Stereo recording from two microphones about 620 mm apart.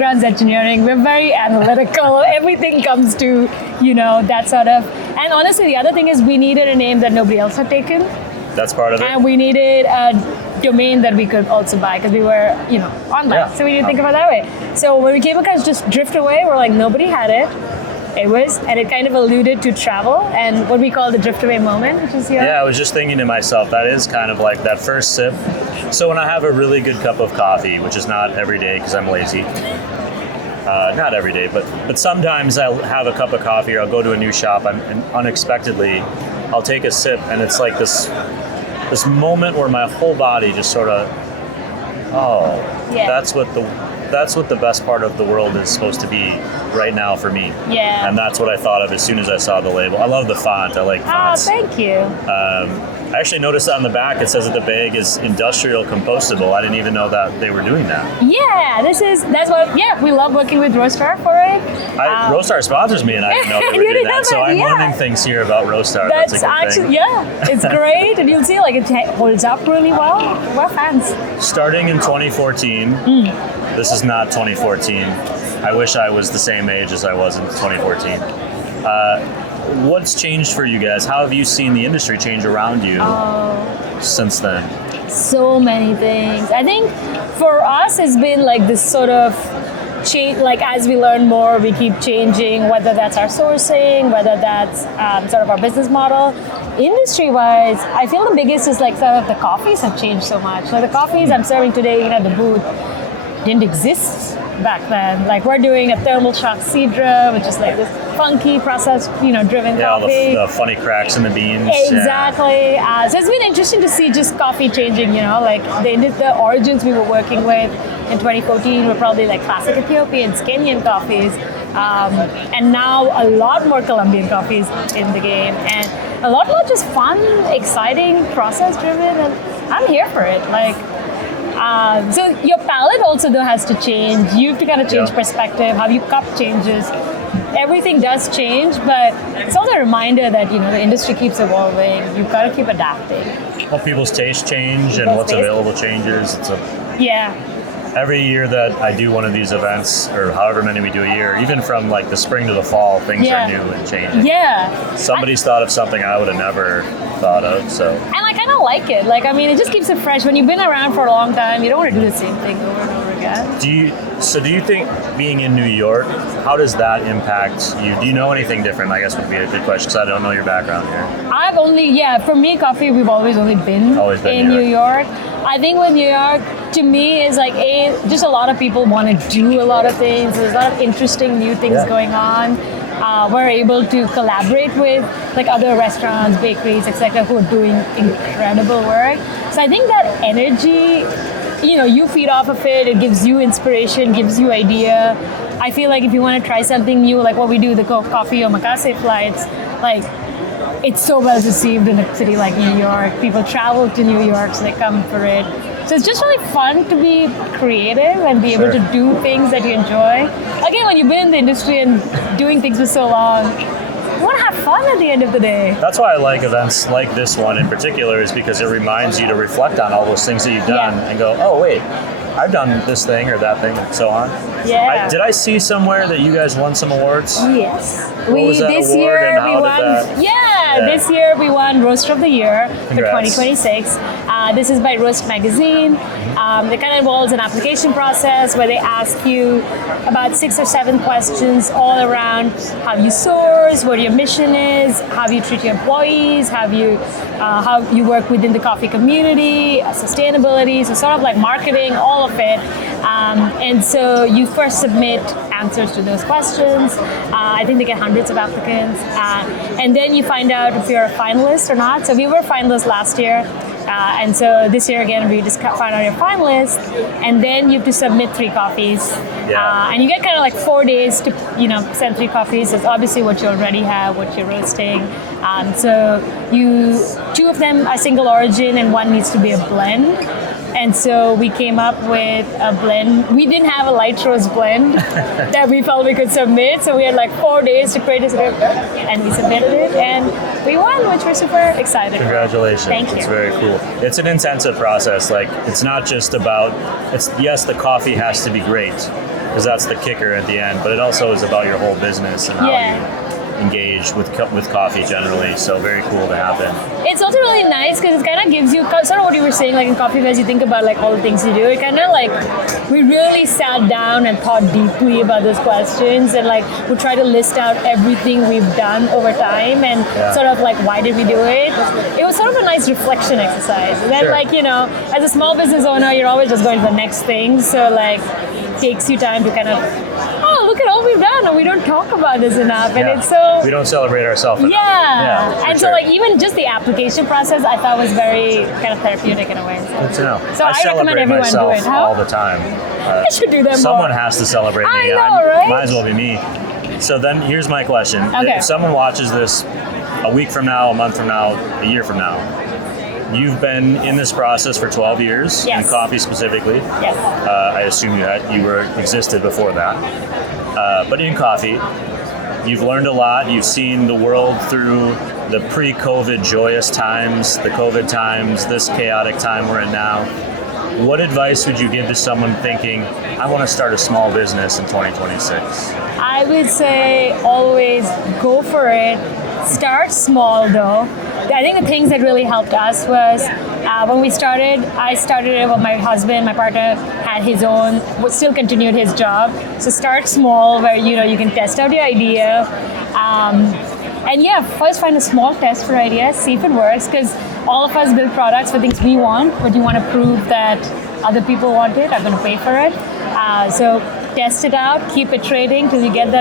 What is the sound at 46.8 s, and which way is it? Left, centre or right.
Speech, right.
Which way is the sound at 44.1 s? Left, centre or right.
Right.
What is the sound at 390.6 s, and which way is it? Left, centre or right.
A woman's voice, left.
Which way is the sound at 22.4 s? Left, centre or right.
Right.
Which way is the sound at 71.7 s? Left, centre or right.
Right.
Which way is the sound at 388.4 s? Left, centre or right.
Left.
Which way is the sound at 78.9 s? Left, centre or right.
Right.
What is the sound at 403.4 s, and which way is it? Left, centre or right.
A woman's voice, left.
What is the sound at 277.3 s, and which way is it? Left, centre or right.
A woman's voice, left.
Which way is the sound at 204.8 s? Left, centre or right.
Left.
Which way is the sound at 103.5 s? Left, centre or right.
Left.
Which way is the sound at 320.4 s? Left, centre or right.
Left.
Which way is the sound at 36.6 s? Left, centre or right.
Right.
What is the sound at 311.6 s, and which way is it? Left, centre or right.
A woman's voice, left.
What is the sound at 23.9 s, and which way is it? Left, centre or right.
Speech, right.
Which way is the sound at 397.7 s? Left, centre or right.
Left.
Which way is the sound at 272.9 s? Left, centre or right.
Left.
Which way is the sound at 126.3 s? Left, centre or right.
Left.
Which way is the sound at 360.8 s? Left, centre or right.
Right.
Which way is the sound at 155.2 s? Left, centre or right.
Right.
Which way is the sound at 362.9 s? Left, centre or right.
Right.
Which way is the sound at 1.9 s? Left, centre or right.
Left.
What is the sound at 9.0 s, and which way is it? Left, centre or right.
A woman's voice, left.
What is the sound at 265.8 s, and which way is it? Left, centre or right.
A woman's voice, left.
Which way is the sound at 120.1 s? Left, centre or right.
Left.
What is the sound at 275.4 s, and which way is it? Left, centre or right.
A woman's voice, left.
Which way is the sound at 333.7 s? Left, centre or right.
Right.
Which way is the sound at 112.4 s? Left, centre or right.
Left.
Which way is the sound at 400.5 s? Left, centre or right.
Left.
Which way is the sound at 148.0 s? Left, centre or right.
Right.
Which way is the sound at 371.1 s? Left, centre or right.
Right.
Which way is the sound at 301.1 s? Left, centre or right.
Right.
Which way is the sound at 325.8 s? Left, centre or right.
Left.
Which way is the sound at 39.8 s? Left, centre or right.
Right.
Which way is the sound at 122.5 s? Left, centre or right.
Left.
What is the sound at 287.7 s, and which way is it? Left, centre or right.
A woman's voice, left.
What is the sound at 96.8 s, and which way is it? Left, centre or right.
A woman's voice, left.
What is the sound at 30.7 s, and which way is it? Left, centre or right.
Speech, right.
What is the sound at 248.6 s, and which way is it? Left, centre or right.
A woman's voice, left.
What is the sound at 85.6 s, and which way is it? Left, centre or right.
A woman's voice, left.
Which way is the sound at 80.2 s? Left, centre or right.
Right.